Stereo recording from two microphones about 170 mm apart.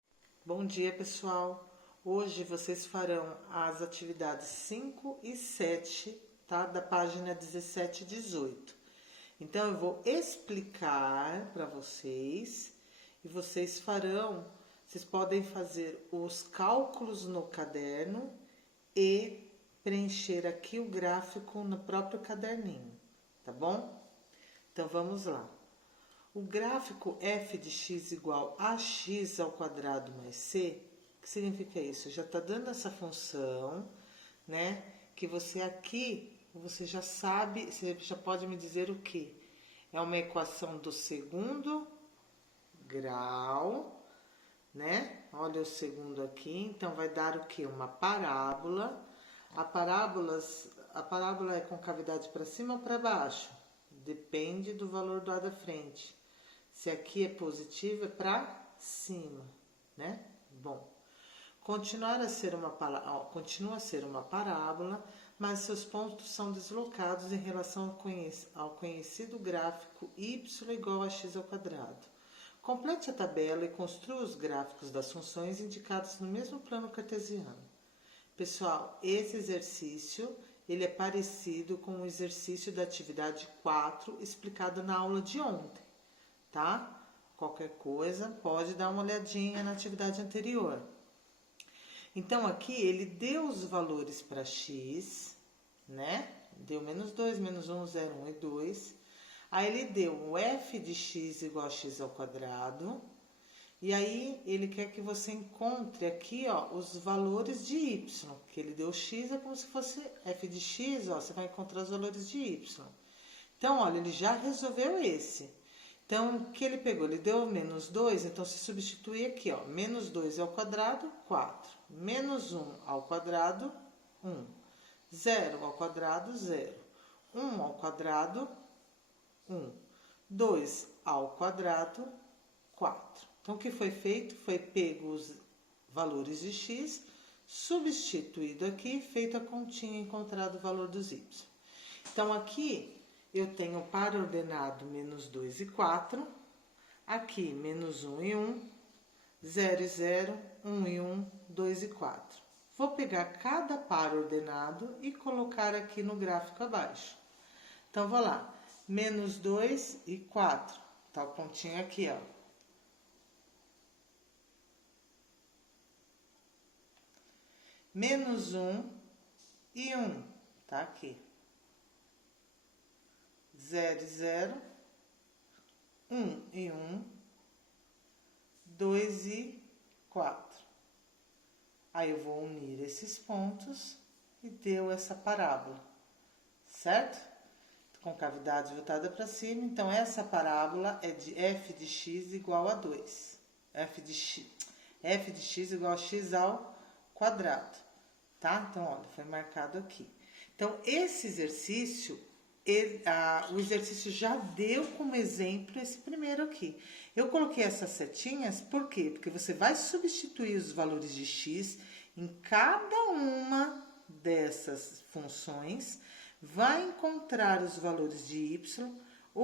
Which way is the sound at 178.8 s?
45° right (ahead or behind).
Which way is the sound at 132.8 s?
40° right (ahead or behind).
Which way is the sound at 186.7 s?
45° right (ahead or behind).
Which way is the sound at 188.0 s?
40° right (ahead or behind).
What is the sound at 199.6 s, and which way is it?
Speech, 45° right (ahead or behind).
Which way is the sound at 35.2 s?
45° right (ahead or behind).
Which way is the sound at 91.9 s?
40° right (ahead or behind).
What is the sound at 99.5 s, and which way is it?
Speech, 35° right (ahead or behind).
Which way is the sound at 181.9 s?
45° right (ahead or behind).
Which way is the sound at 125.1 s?
40° right (ahead or behind).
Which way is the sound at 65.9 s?
40° right (ahead or behind).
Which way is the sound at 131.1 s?
40° right (ahead or behind).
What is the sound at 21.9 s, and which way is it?
Speech, 40° right (ahead or behind).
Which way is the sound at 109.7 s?
35° right (ahead or behind).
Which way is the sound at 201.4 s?
50° right (ahead or behind).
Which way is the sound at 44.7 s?
35° right (ahead or behind).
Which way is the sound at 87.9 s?
40° right (ahead or behind).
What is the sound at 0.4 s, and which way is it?
Speech, 45° right (ahead or behind).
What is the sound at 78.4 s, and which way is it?
Speech, 40° right (ahead or behind).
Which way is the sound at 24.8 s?
45° right (ahead or behind).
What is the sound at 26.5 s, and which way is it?
Speech, 45° right (ahead or behind).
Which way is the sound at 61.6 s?
40° right (ahead or behind).